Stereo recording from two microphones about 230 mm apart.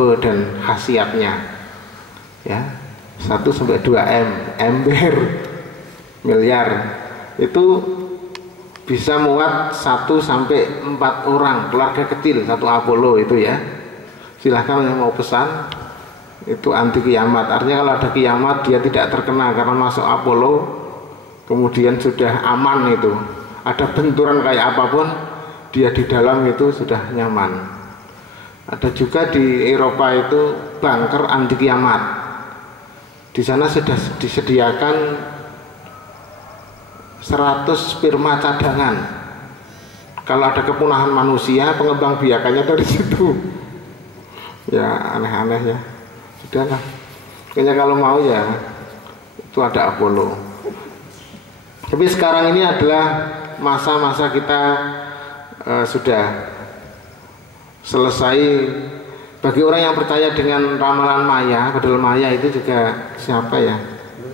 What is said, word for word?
dan khasiatnya ya, satu sampai dua M, ember, miliar itu bisa muat satu sampai empat orang keluarga kecil satu Apollo itu ya. Silahkan yang mau pesan, itu anti kiamat. Artinya kalau ada kiamat dia tidak terkena karena masuk Apollo, kemudian sudah aman itu. Ada benturan kayak apapun, dia di dalam itu sudah nyaman. Ada juga di Eropa itu bunker anti kiamat. Di sana sudah disediakan seratus sperma cadangan. Kalau ada kepunahan manusia, pengembang biakannya dari situ. Ya aneh-aneh ya. Sudahlah. Kayaknya kalau mau ya itu ada Apollo. Tapi sekarang ini adalah masa-masa kita uh, sudah selesai. Bagi orang yang percaya dengan ramalan Maya, padahal Maya itu juga siapa ya?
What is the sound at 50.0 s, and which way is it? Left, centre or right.
Speech, left.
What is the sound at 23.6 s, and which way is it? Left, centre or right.
A man's voice, centre.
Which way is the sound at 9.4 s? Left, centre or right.
Centre.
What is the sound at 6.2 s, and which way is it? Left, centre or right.
A man's voice, centre.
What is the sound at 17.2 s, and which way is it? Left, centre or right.
A man's voice, centre.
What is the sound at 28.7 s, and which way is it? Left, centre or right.
A man's voice, centre.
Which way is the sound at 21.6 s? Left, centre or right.
Centre.